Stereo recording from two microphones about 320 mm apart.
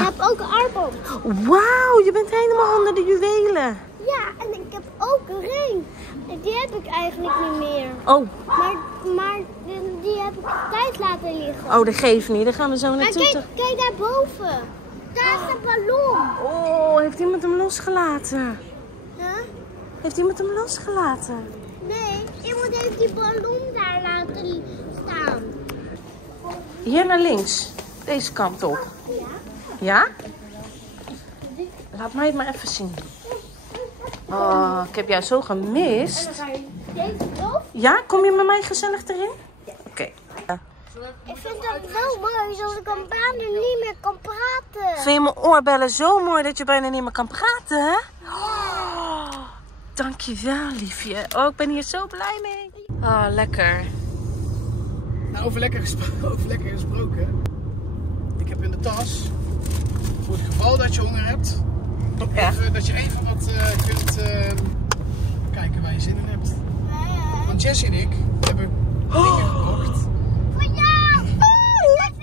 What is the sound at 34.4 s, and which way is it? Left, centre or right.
A woman's voice, centre.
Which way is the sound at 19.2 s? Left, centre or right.
Left.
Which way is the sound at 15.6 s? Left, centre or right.
Left.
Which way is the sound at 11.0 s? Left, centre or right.
Centre.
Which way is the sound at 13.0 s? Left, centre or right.
Centre.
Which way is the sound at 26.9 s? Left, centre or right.
Centre.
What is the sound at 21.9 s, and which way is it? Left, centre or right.
A child's voice, left.